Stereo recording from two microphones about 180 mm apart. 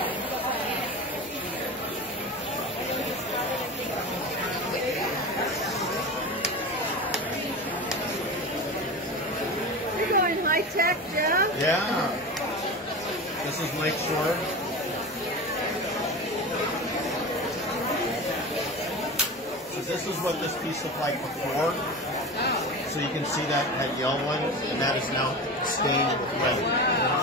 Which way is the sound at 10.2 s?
55° right (ahead or behind).